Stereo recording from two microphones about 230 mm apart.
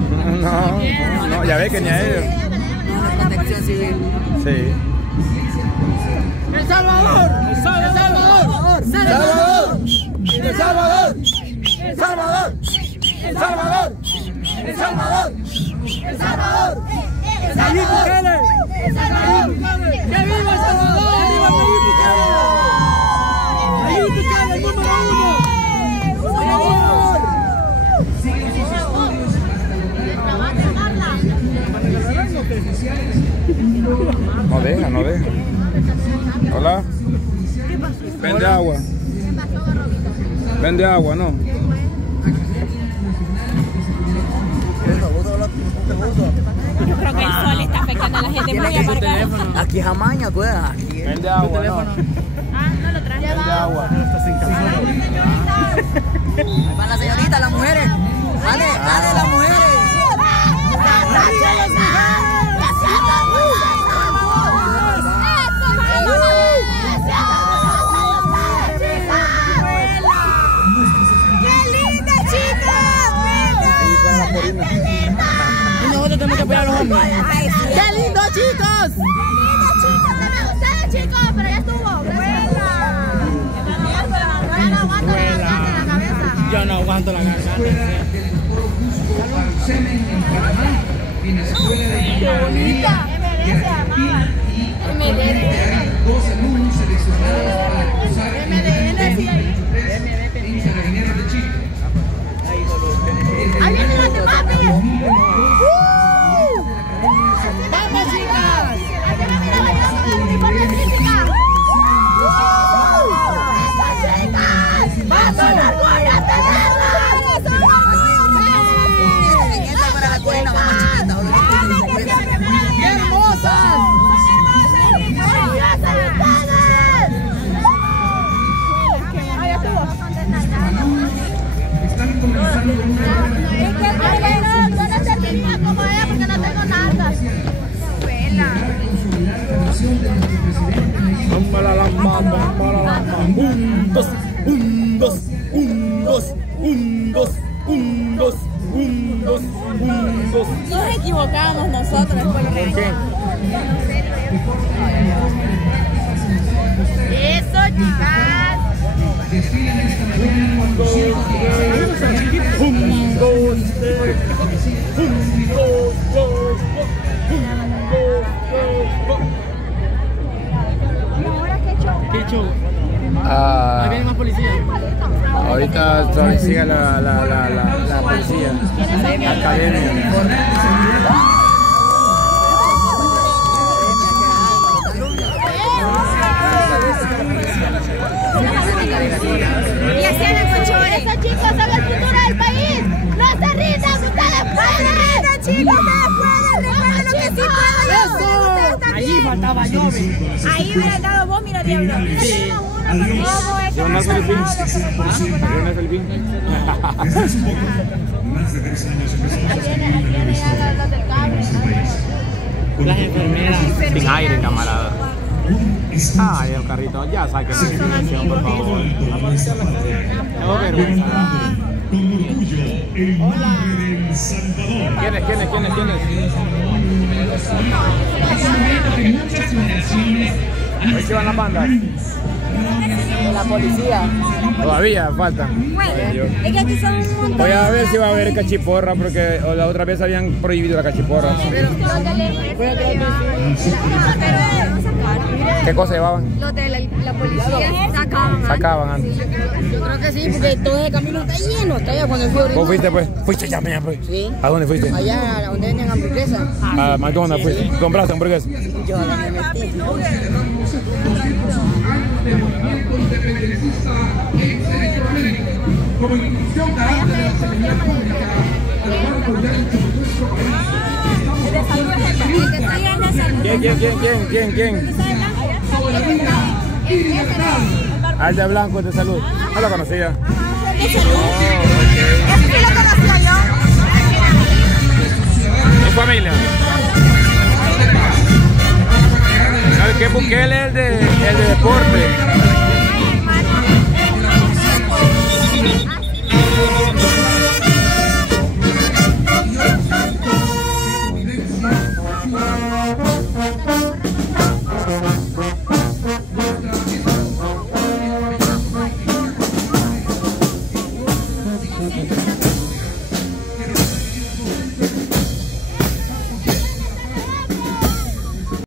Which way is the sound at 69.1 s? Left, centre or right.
Right.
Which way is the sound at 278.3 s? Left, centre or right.
Centre.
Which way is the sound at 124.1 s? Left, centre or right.
Left.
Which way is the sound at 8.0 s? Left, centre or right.
Right.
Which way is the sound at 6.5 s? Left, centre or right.
Right.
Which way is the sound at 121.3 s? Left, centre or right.
Left.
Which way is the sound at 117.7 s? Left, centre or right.
Left.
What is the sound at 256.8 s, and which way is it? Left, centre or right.
Speech, right.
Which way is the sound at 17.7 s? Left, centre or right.
Left.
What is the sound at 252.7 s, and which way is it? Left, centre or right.
Speech, right.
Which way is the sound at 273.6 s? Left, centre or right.
Right.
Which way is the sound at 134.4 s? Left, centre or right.
Right.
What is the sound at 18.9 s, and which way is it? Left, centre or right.
A man's voice, right.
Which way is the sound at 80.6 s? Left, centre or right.
Right.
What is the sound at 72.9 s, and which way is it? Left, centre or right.
Crowd, left.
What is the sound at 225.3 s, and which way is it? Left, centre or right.
Speech, centre.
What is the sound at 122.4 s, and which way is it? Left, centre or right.
Hubbub, right.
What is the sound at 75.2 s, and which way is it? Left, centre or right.
Music, right.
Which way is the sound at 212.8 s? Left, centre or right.
Right.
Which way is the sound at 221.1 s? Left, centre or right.
Right.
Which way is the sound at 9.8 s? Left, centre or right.
Right.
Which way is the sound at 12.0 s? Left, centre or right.
Centre.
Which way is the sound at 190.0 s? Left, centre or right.
Left.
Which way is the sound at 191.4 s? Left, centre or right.
Right.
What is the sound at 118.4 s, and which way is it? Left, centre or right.
Crowd, right.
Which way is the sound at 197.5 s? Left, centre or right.
Right.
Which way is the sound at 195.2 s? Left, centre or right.
Left.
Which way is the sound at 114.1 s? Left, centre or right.
Right.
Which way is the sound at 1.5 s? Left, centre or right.
Centre.